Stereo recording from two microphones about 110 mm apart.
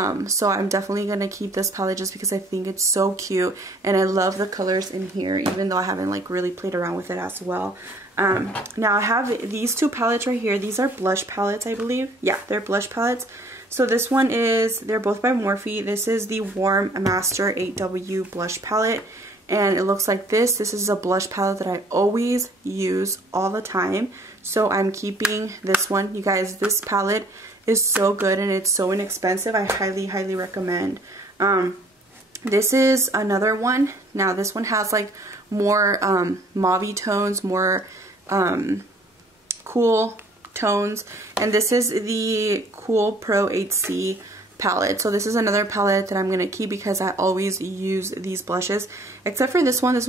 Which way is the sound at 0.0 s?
30° right (ahead or behind).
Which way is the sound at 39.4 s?
25° right (ahead or behind).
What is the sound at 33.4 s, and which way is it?
Speech, 25° right (ahead or behind).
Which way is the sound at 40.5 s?
25° right (ahead or behind).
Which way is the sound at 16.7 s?
35° right (ahead or behind).